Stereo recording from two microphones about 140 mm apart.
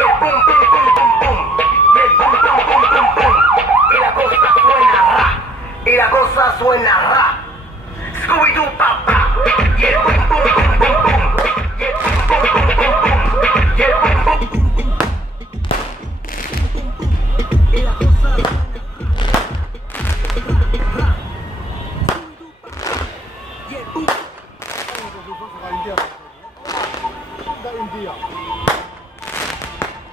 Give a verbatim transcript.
Y la cosa suena ra, Scooby-Doo papá, y el pum pum pum pum pum, y el pum pum pum pum pum, y el pum pum pum pum, y la cosa suena ra, y el pum. India.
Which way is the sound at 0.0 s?
10° left (ahead or behind).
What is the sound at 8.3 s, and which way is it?
Music, 15° left (ahead or behind).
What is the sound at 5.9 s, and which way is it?
Music, 15° left (ahead or behind).